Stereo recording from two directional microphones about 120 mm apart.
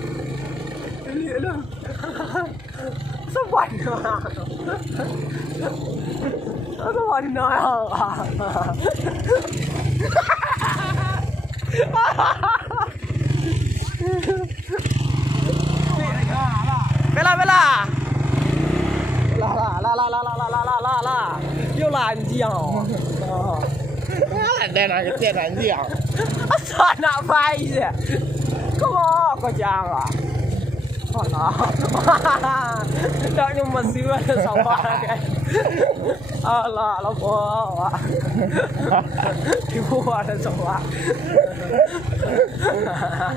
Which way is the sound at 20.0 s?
40° right (ahead or behind).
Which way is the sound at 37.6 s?
10° left (ahead or behind).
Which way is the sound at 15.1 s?
35° right (ahead or behind).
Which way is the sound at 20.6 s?
15° right (ahead or behind).